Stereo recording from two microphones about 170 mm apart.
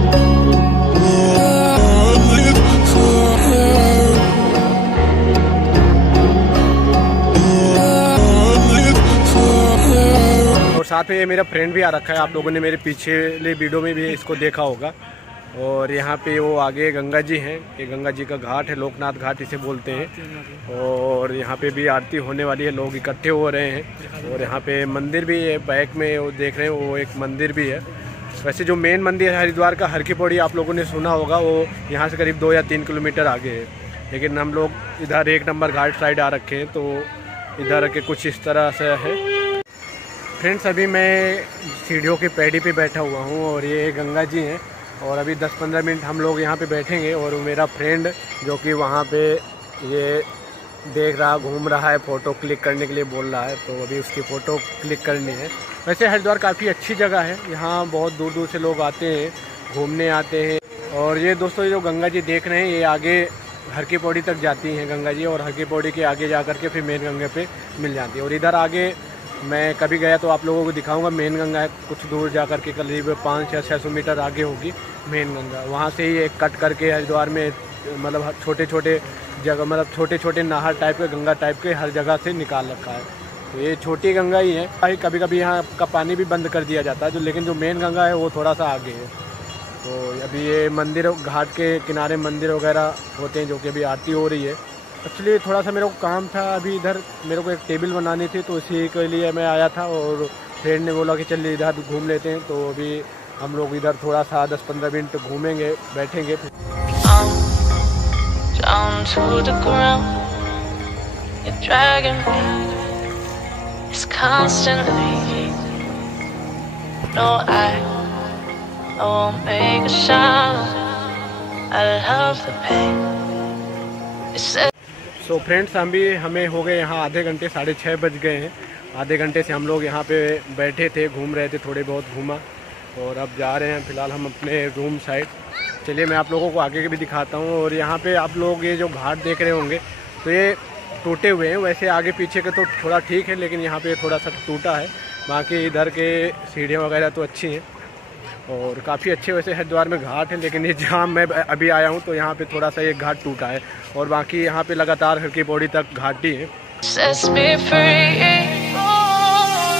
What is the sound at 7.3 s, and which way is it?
Music, centre (ahead or behind).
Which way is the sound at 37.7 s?
5° right (ahead or behind).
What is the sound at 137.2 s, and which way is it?
Speech, 10° left (ahead or behind).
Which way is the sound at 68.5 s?
5° right (ahead or behind).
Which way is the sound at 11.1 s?
Centre (ahead or behind).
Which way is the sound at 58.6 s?
10° right (ahead or behind).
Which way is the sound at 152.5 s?
10° left (ahead or behind).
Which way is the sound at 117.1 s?
Centre (ahead or behind).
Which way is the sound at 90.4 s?
Centre (ahead or behind).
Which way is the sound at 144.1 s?
30° left (ahead or behind).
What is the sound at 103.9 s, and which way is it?
Speech, centre (ahead or behind).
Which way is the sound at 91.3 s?
5° right (ahead or behind).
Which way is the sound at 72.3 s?
5° right (ahead or behind).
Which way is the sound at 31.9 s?
5° right (ahead or behind).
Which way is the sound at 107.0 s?
Centre (ahead or behind).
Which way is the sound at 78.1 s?
15° left (ahead or behind).